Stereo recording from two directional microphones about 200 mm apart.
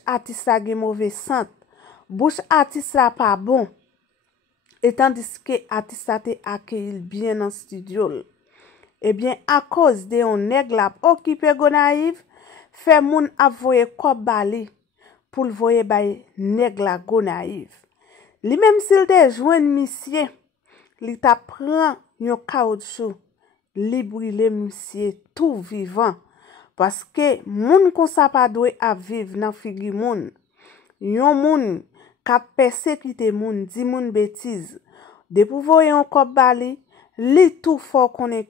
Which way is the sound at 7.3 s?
5° left (ahead or behind).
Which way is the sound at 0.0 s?
20° left (ahead or behind).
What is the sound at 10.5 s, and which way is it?
A woman's voice, 20° left (ahead or behind).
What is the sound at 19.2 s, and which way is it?
A woman's voice, 20° left (ahead or behind).